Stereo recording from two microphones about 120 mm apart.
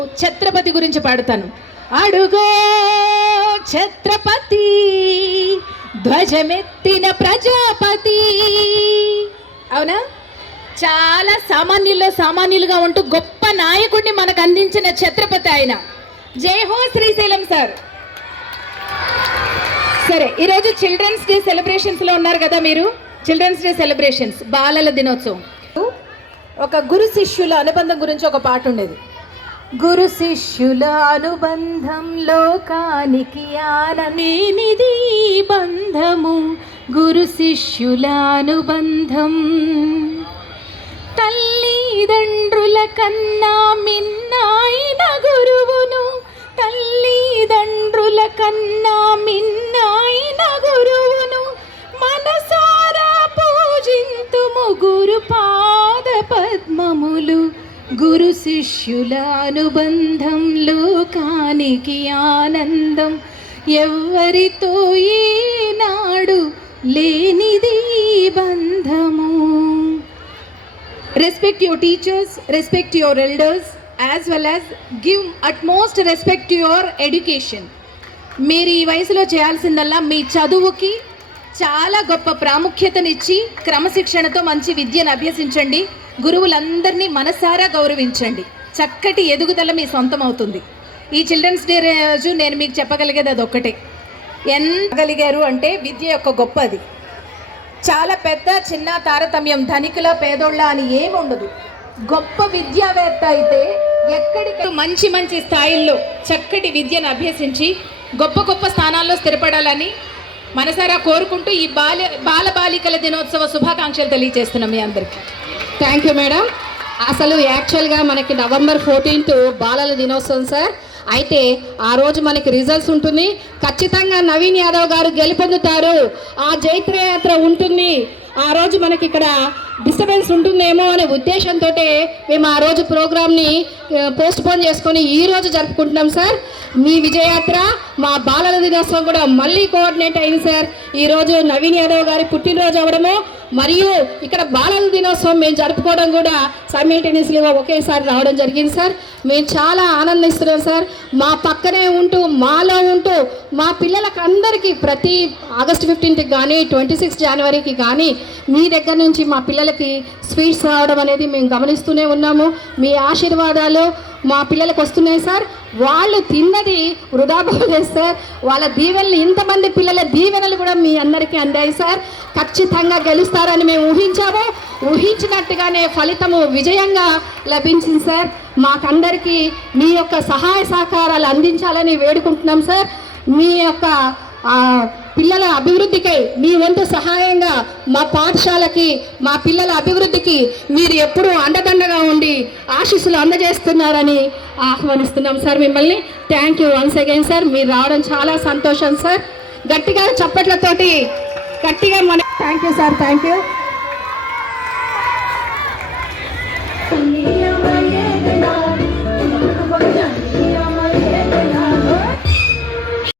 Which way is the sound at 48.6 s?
70° right (ahead or behind).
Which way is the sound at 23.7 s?
60° right (ahead or behind).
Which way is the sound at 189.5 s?
30° right (ahead or behind).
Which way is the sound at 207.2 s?
30° left (ahead or behind).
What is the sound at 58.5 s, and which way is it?
Music, 90° right.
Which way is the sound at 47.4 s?
65° right (ahead or behind).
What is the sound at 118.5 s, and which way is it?
A woman's voice, 40° right (ahead or behind).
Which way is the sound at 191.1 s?
35° right (ahead or behind).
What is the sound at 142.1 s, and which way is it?
A man's voice, 55° right (ahead or behind).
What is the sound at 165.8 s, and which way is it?
A woman's voice, 35° right (ahead or behind).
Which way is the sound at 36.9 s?
55° right (ahead or behind).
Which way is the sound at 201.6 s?
65° right (ahead or behind).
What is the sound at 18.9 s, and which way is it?
A woman's voice, 60° right (ahead or behind).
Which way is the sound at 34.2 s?
60° right (ahead or behind).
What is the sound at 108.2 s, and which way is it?
A woman's voice, 40° right (ahead or behind).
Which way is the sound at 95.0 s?
90° right.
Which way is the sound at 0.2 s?
70° right (ahead or behind).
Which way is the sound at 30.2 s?
20° right (ahead or behind).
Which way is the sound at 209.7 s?
30° left (ahead or behind).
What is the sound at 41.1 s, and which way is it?
Child singing, 50° right (ahead or behind).